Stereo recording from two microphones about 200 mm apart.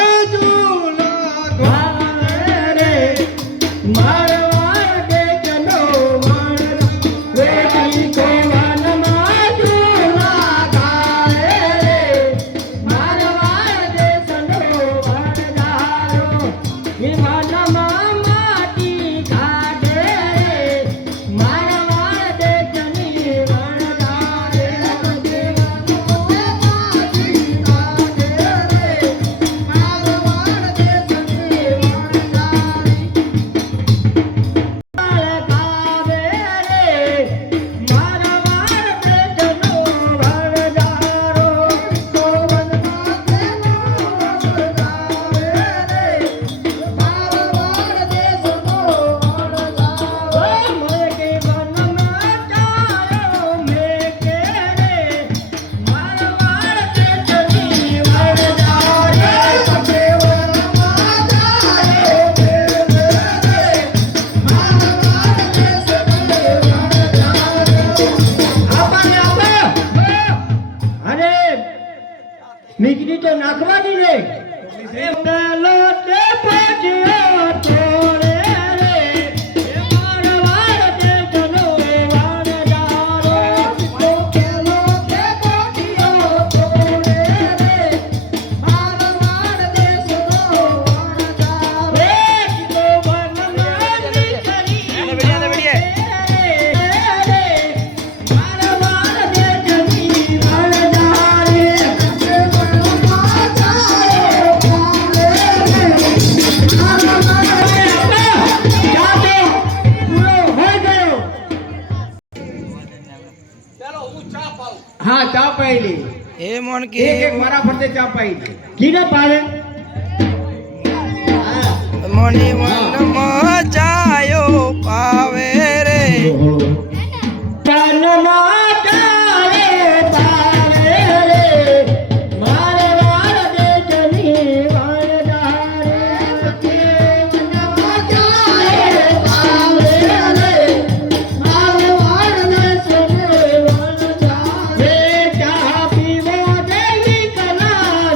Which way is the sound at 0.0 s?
65° left (ahead or behind).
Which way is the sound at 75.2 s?
60° left (ahead or behind).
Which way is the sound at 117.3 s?
60° left (ahead or behind).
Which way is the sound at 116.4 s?
Centre (ahead or behind).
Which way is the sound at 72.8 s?
70° left (ahead or behind).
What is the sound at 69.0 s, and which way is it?
Music, 70° left (ahead or behind).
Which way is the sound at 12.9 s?
60° left (ahead or behind).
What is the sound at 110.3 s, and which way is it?
Music, 60° left (ahead or behind).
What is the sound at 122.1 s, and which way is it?
Music, centre (ahead or behind).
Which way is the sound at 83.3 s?
60° left (ahead or behind).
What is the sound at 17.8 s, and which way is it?
Music, 60° left (ahead or behind).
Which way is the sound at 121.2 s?
65° left (ahead or behind).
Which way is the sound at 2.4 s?
60° left (ahead or behind).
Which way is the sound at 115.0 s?
60° left (ahead or behind).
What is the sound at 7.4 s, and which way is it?
Music, 60° left (ahead or behind).